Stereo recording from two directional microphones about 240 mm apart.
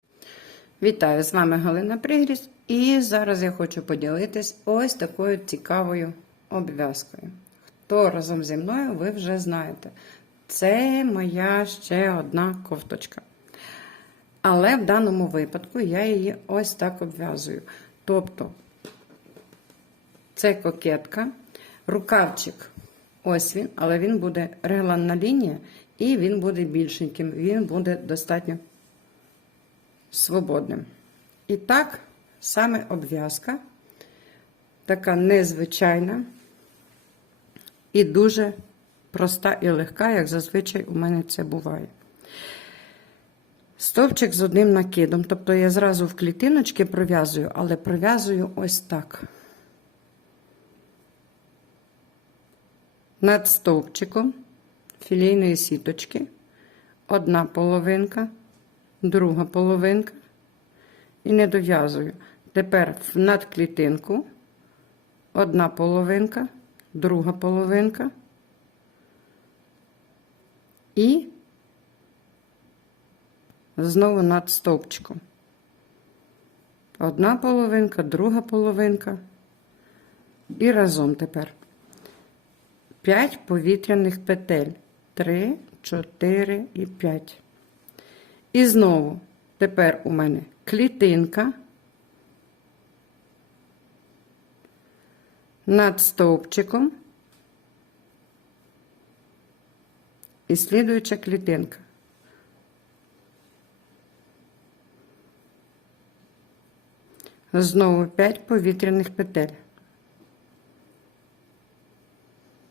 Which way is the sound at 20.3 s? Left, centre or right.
Left.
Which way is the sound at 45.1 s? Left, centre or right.
Left.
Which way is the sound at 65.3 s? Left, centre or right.
Left.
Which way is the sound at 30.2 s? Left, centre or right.
Left.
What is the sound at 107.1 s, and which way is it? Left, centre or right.
Speech, left.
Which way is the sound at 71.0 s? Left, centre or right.
Left.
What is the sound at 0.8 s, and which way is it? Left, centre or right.
Speech, left.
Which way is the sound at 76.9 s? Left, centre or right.
Left.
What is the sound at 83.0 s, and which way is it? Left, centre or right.
Speech, left.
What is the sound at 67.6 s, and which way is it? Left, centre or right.
Speech, left.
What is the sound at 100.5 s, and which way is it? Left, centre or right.
Speech, left.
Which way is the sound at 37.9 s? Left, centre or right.
Left.